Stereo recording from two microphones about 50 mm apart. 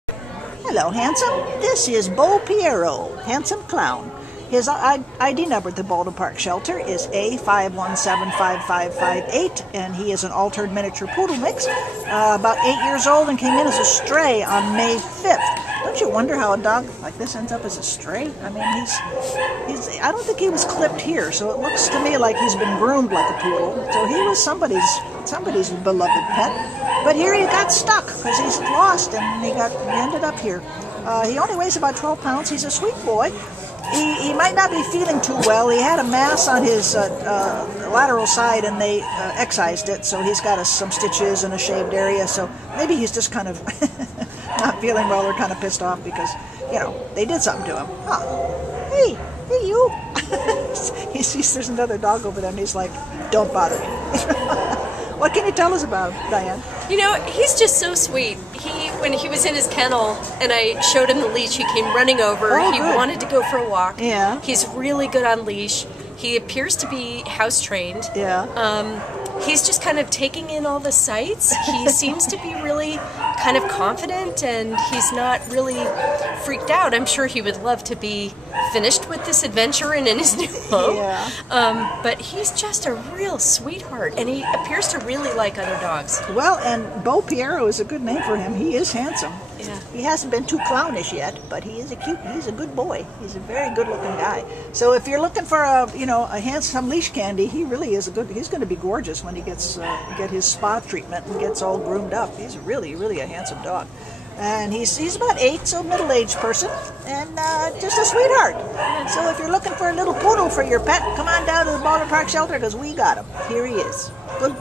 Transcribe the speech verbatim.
Hello, handsome. This is Beau Piero, handsome clown. His I D number at the Baldwin Park Shelter is A five one seven five five five eight, and he is an altered miniature poodle mix, uh, about eight years old, and came in as a stray on May fifth. Don't you wonder how a dog like this ends up as a stray? I mean, he's, he's, I don't think he was clipped here, so it looks to me like he's been groomed like a poodle. So he was somebody's, somebody's beloved pet. But here he got stuck because he's lost, and he got he ended up here. Uh, he only weighs about twelve pounds. He's a sweet boy. He, he might not be feeling too well. He had a mass on his uh, uh, lateral side, and they uh, excised it, so he's got a, some stitches and a shaved area. So maybe he's just kind of not feeling well or kind of pissed off because, you know, they did something to him. Huh. Hey, hey, you. He sees there's another dog over there, and he's like, don't bother me. What can you tell us about him, Diane? You know, he's just so sweet. He, when he was in his kennel and I showed him the leash, he came running over. Oh, he good. wanted to go for a walk. Yeah. He's really good on leash. He appears to be house trained. Yeah. Um, he's just kind of taking in all the sights. He seems to be really kind of confident, and he's not really freaked out. I'm sure he would love to be finished with this adventure and in his new home. Yeah. Um, but he's just a real sweetheart, and he appears to really like other dogs. Well, and Beau Piero is a good name for him. He is handsome. Yeah. He hasn't been too clownish yet, but he is a cute, he's a good boy. He's a very good looking guy. So if you're looking for a, you know, a handsome leash candy, he really is a good, he's going to be gorgeous when he gets, uh, get his spa treatment and gets all groomed up. He's really, really a handsome dog. And he's, he's about eight, so middle-aged person, and uh, just a sweetheart. So if you're looking for a little poodle for your pet, come on down to the Baldwin Park Shelter, because we got him. Here he is. Good boy.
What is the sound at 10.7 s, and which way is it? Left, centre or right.
Speech, right.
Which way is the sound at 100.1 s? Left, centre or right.
Right.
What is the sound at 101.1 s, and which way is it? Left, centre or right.
Speech, centre.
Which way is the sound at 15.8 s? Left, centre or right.
Right.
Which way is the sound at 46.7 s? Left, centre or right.
Centre.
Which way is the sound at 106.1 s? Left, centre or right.
Right.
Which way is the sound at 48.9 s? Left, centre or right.
Centre.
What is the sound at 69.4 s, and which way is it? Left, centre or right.
Speech, centre.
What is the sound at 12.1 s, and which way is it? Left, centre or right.
A woman's voice, centre.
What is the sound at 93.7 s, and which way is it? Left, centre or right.
A woman's voice, right.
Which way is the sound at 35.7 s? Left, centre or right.
Right.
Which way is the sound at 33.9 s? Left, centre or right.
Centre.